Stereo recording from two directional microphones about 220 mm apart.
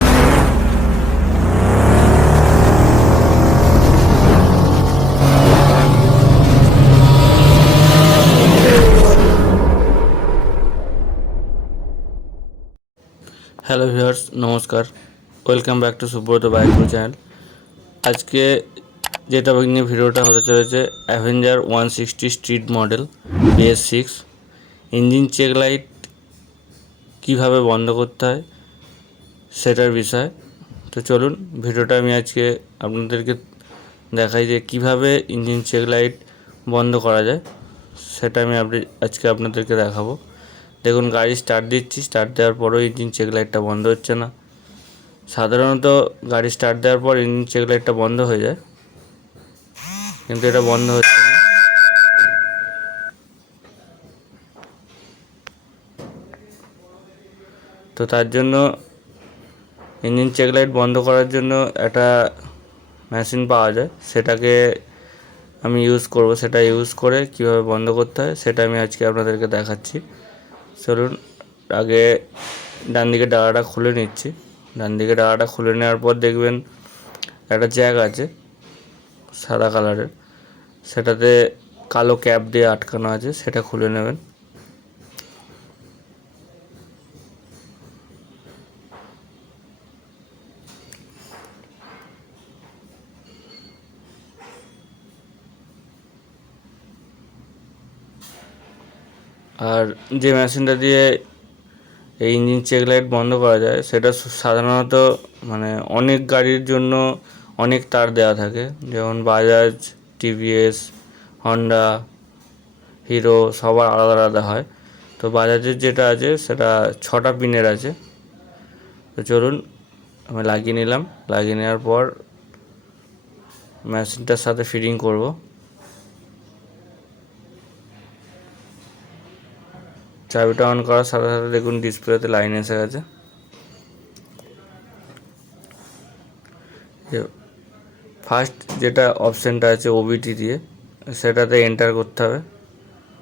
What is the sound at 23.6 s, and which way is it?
Speech, 30° left (ahead or behind).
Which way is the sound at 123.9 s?
20° left (ahead or behind).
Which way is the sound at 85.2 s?
15° left (ahead or behind).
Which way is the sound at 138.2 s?
15° left (ahead or behind).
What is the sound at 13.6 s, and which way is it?
Speech, 30° left (ahead or behind).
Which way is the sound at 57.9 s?
20° left (ahead or behind).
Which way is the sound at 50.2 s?
25° left (ahead or behind).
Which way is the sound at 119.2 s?
20° left (ahead or behind).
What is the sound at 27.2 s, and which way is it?
Speech, 30° left (ahead or behind).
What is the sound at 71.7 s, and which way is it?
Speech, 20° left (ahead or behind).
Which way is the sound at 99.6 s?
20° left (ahead or behind).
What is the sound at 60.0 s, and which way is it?
Speech, 20° left (ahead or behind).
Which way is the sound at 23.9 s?
25° left (ahead or behind).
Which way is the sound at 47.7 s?
20° left (ahead or behind).